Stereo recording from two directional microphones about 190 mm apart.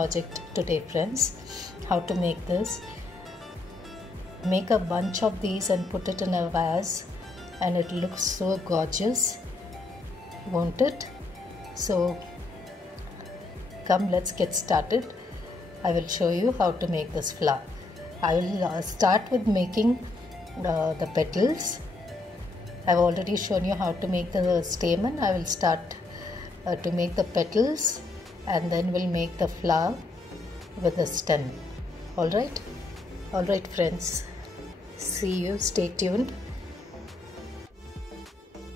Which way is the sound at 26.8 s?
45° right (ahead or behind).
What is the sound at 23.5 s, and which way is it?
A woman's voice, 15° right (ahead or behind).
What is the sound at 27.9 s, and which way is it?
Music, 20° right (ahead or behind).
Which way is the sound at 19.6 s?
45° right (ahead or behind).